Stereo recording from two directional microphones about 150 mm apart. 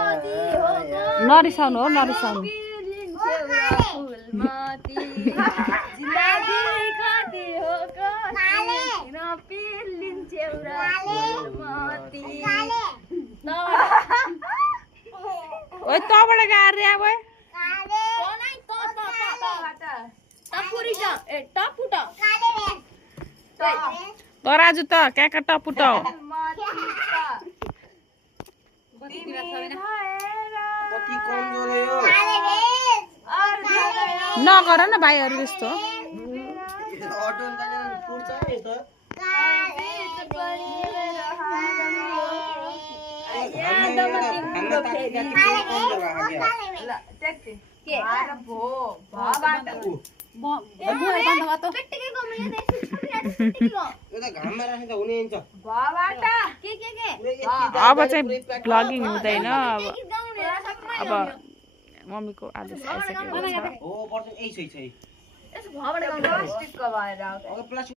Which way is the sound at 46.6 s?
Centre (ahead or behind).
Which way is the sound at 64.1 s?
90° left.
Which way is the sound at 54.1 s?
70° left (ahead or behind).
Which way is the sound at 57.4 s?
Centre (ahead or behind).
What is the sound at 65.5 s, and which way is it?
A man's voice, 10° left (ahead or behind).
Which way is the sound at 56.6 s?
30° left (ahead or behind).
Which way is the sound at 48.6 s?
10° left (ahead or behind).